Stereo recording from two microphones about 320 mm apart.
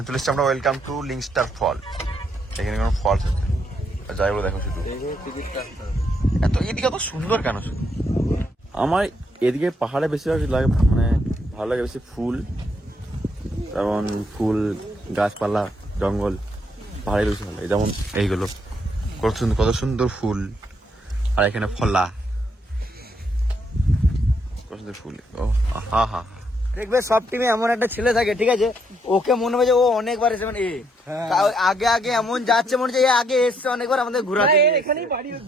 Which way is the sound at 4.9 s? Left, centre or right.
Left.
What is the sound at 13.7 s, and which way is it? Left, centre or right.
Speech, centre.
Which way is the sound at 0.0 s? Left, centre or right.
Centre.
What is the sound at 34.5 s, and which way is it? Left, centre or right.
Speech, right.